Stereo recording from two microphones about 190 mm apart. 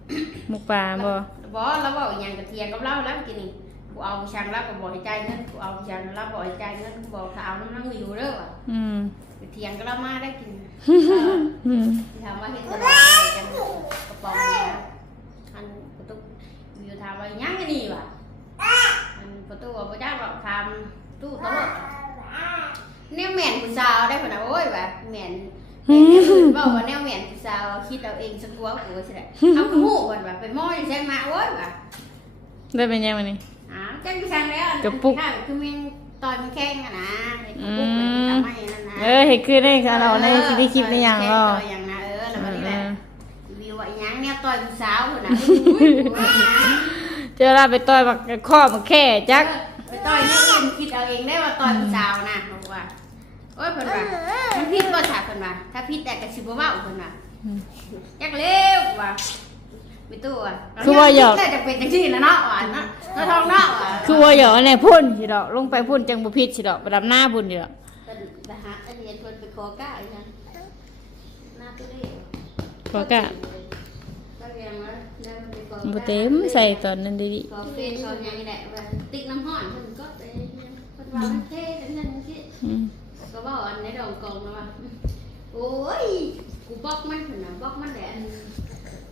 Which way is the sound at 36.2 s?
Centre (ahead or behind).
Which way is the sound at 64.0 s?
35° left (ahead or behind).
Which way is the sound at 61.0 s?
25° left (ahead or behind).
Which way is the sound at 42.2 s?
Centre (ahead or behind).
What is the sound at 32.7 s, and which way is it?
A woman's voice, centre (ahead or behind).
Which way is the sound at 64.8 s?
10° left (ahead or behind).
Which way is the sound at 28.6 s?
Centre (ahead or behind).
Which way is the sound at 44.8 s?
5° right (ahead or behind).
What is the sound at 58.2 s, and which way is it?
A woman's voice, centre (ahead or behind).